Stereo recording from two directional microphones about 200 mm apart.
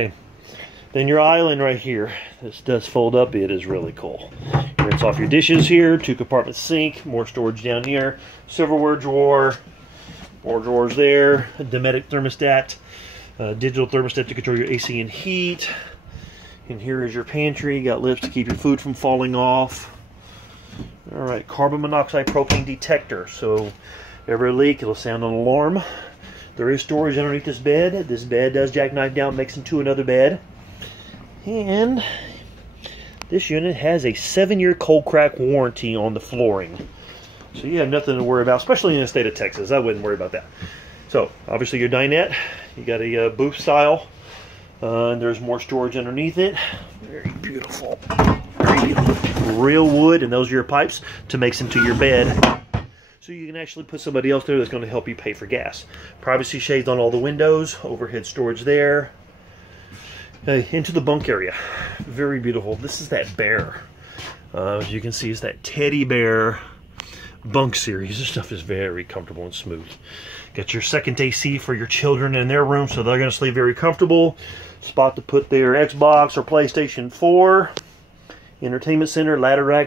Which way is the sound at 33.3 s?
10° right (ahead or behind).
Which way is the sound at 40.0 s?
10° right (ahead or behind).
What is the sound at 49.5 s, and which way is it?
Speech, 15° right (ahead or behind).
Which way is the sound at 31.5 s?
20° right (ahead or behind).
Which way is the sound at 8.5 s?
15° right (ahead or behind).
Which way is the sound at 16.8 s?
10° right (ahead or behind).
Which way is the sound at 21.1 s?
20° right (ahead or behind).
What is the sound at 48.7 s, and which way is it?
Horse, 10° right (ahead or behind).